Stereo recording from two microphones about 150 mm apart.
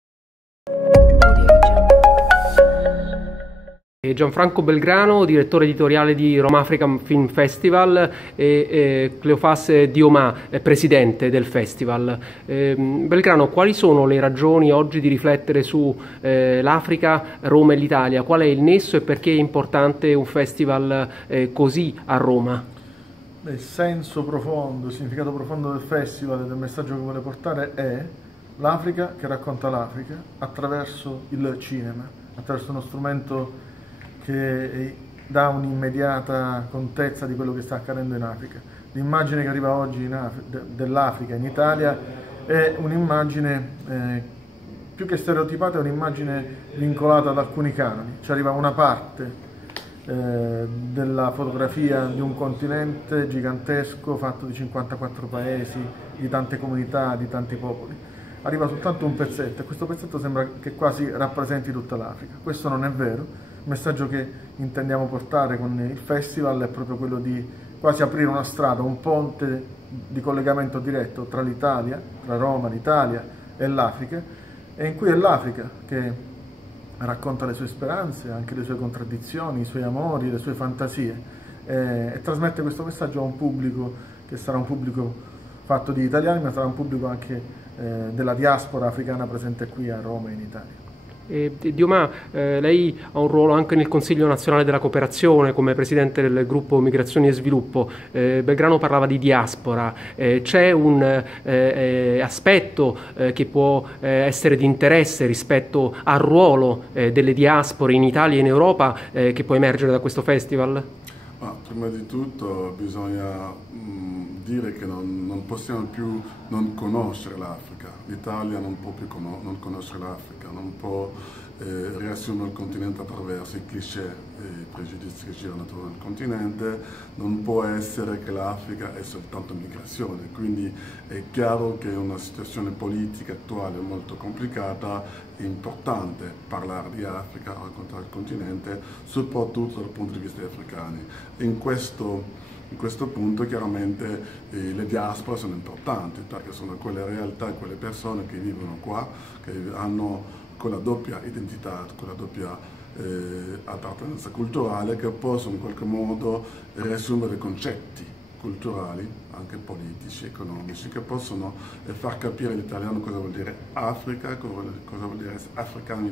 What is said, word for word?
Gianfranco Belgrano, direttore editoriale di Roma Africa Film Festival, e eh, Cleofas Dioma, eh, presidente del festival. Eh, Belgrano, quali sono le ragioni oggi di riflettere su eh, l'Africa, Roma e l'Italia? Qual è il nesso e perché è importante un festival eh, così a Roma? Il senso profondo, il significato profondo del festival e del messaggio che vuole portare è l'Africa che racconta l'Africa attraverso il cinema, attraverso uno strumento che dà un'immediata contezza di quello che sta accadendo in Africa. L'immagine che arriva oggi dell'Africa in Italia è un'immagine eh, più che stereotipata, è un'immagine vincolata ad alcuni canoni. Ci arriva una parte eh, della fotografia di un continente gigantesco fatto di cinquantaquattro paesi, di tante comunità, di tanti popoli. Arriva soltanto un pezzetto e questo pezzetto sembra che quasi rappresenti tutta l'Africa. Questo non è vero. Il messaggio che intendiamo portare con il festival è proprio quello di quasi aprire una strada, un ponte di collegamento diretto tra l'Italia, tra Roma, l'Italia e l'Africa, e in cui è l'Africa che racconta le sue speranze, anche le sue contraddizioni, i suoi amori, le sue fantasie, e, e trasmette questo messaggio a un pubblico che sarà un pubblico fatto di italiani, ma sarà un pubblico anche eh, della diaspora africana presente qui a Roma e in Italia. Eh, Dioma, eh, lei ha un ruolo anche nel Consiglio Nazionale della Cooperazione come Presidente del Gruppo Migrazioni e Sviluppo. Eh, Belgrano parlava di diaspora. Eh, c'è un eh, aspetto eh, che può eh, essere di interesse rispetto al ruolo eh, delle diaspore in Italia e in Europa eh, che può emergere da questo festival? Ma prima di tutto bisogna mh, dire che non, non possiamo più non conoscere l'Africa. L'Italia non può più con non conoscere l'Africa, non può eh, riassumere il continente attraverso i cliché e i pregiudizi che girano attorno al continente. Non può essere che l'Africa è soltanto migrazione, quindi è chiaro che una situazione politica attuale molto complicata, è importante parlare di Africa, raccontare il continente, soprattutto dal punto di vista africano. In questo In questo punto chiaramente eh, le diaspore sono importanti perché sono quelle realtà e quelle persone che vivono qua, che hanno quella doppia identità, quella doppia eh, appartenenza culturale, che possono in qualche modo riassumere concetti culturali, anche politici, economici, che possono eh, far capire all'italiano cosa vuol dire Africa, cosa vuol dire essere africani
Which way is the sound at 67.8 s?
10° right (ahead or behind).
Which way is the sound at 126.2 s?
15° left (ahead or behind).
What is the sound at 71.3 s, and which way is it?
Speech, 10° right (ahead or behind).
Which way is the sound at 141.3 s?
15° left (ahead or behind).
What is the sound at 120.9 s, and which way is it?
Speech, 10° left (ahead or behind).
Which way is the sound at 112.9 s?
10° left (ahead or behind).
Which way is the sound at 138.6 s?
10° left (ahead or behind).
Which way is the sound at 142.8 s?
15° left (ahead or behind).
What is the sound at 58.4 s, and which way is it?
Speech, 15° right (ahead or behind).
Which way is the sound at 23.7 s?
Centre (ahead or behind).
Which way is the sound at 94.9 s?
5° right (ahead or behind).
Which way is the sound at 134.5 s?
10° left (ahead or behind).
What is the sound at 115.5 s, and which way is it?
Speech, 10° left (ahead or behind).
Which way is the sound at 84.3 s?
15° right (ahead or behind).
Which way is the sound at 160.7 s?
15° left (ahead or behind).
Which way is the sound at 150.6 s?
15° left (ahead or behind).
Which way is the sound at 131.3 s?
15° left (ahead or behind).